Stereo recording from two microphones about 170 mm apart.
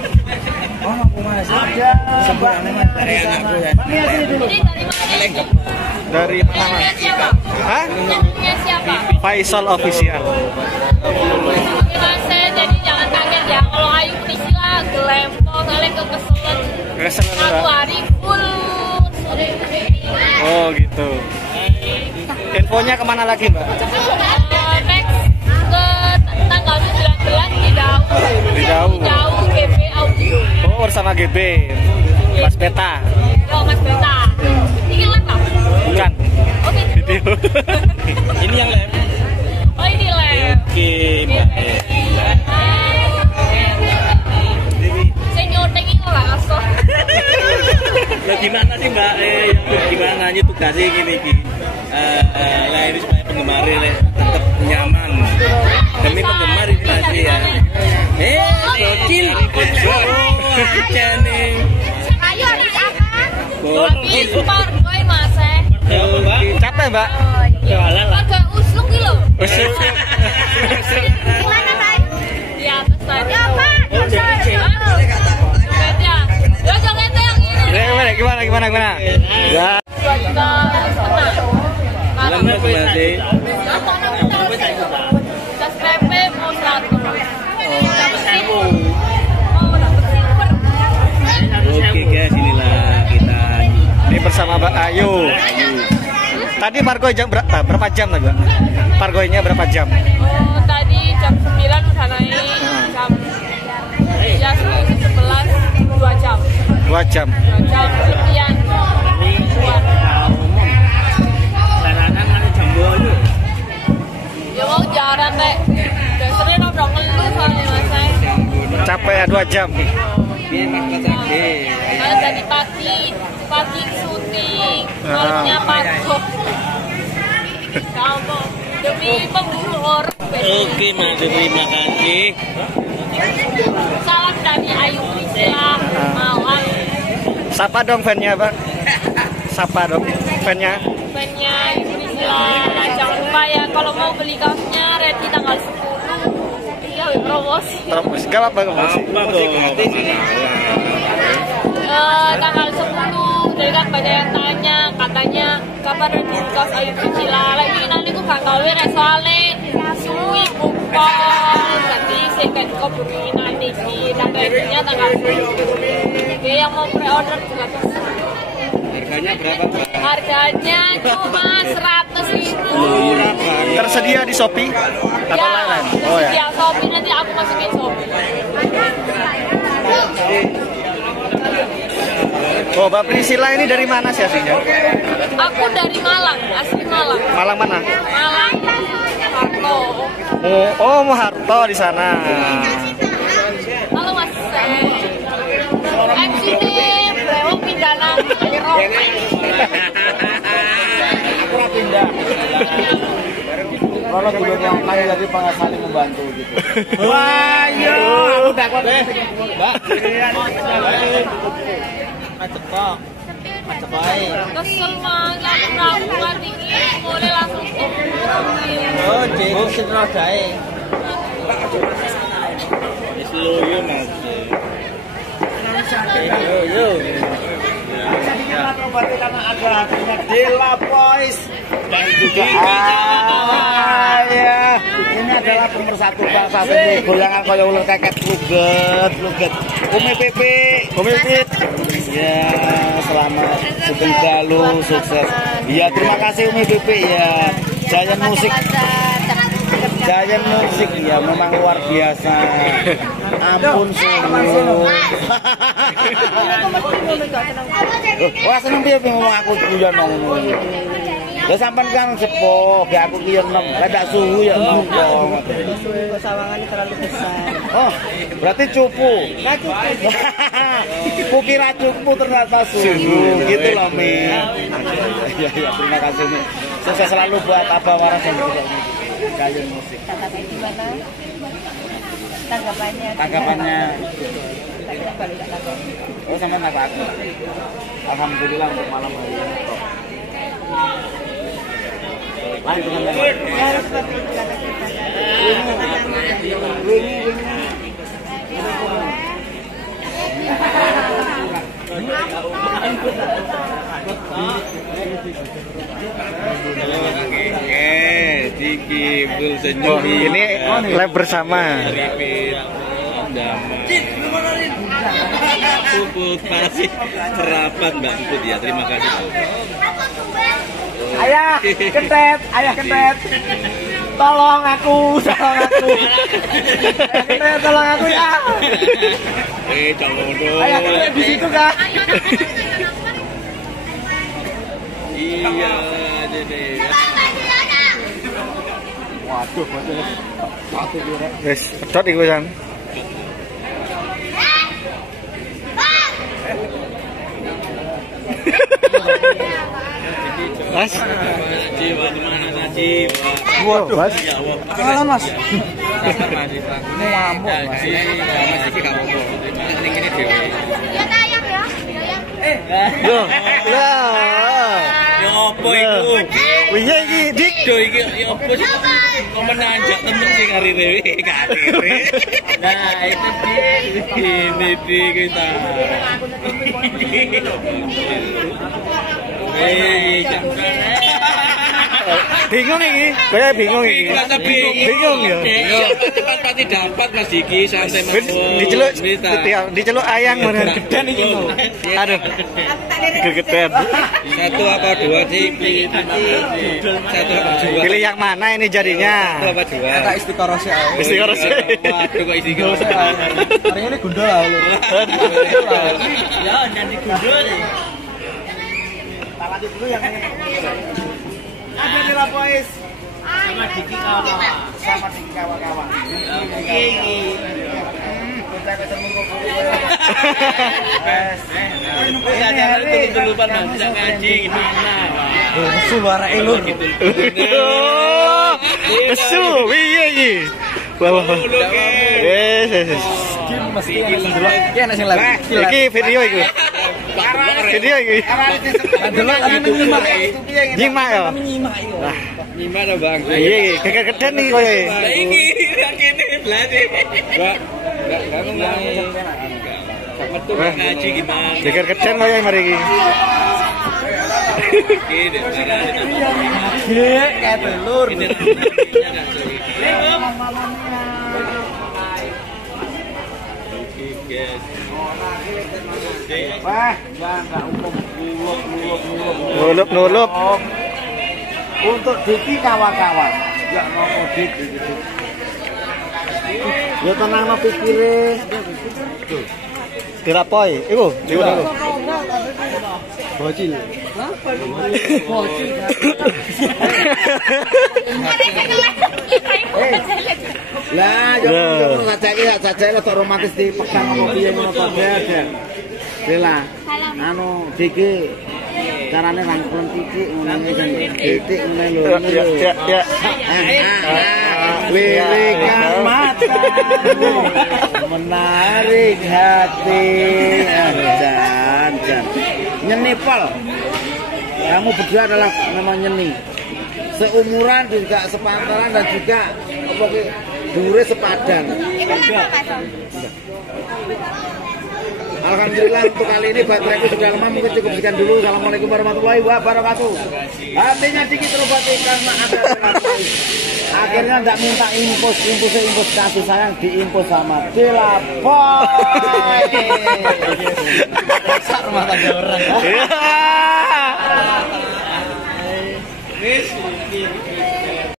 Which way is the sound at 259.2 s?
90° left.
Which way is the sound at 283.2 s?
90° left.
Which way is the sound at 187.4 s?
Centre (ahead or behind).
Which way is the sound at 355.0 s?
20° left (ahead or behind).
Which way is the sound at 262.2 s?
75° left (ahead or behind).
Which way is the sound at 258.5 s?
75° left (ahead or behind).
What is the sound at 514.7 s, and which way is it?
Speech, 70° right (ahead or behind).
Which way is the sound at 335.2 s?
90° left.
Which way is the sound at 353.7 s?
15° left (ahead or behind).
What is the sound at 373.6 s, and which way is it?
A child's voice, 90° left.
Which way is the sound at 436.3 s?
75° left (ahead or behind).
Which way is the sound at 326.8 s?
5° left (ahead or behind).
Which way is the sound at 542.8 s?
Centre (ahead or behind).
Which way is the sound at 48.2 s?
60° right (ahead or behind).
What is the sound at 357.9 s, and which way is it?
Speech, 90° left.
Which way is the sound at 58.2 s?
70° right (ahead or behind).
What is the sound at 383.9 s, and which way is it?
Speech, 75° left (ahead or behind).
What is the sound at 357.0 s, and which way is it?
Speech, 10° left (ahead or behind).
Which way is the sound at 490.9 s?
70° right (ahead or behind).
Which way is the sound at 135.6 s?
Centre (ahead or behind).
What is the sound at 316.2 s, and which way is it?
Speech, 70° left (ahead or behind).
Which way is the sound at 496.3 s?
70° right (ahead or behind).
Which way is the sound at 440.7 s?
Centre (ahead or behind).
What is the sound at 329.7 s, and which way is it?
Music, 65° left (ahead or behind).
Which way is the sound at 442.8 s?
50° left (ahead or behind).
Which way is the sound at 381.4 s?
90° left.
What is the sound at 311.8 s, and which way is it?
Mantra, 90° left.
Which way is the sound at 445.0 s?
60° left (ahead or behind).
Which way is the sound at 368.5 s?
90° left.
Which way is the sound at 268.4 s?
90° left.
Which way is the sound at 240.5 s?
50° left (ahead or behind).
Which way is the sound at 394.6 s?
75° left (ahead or behind).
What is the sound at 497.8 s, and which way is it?
A man's voice, 60° right (ahead or behind).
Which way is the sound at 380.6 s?
90° left.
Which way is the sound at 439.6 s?
90° left.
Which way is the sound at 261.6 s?
90° left.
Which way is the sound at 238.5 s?
50° left (ahead or behind).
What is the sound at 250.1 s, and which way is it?
Speech, 90° left.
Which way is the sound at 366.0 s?
90° left.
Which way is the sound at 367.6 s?
90° left.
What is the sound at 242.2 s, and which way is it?
Speech, 60° left (ahead or behind).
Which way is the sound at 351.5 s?
90° left.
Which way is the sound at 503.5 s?
60° right (ahead or behind).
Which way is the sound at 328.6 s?
90° left.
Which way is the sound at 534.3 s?
55° right (ahead or behind).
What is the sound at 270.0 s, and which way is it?
A man's voice, 85° left.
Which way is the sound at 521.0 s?
65° right (ahead or behind).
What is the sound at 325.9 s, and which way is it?
Speech, 75° left (ahead or behind).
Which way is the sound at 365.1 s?
90° left.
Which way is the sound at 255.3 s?
90° left.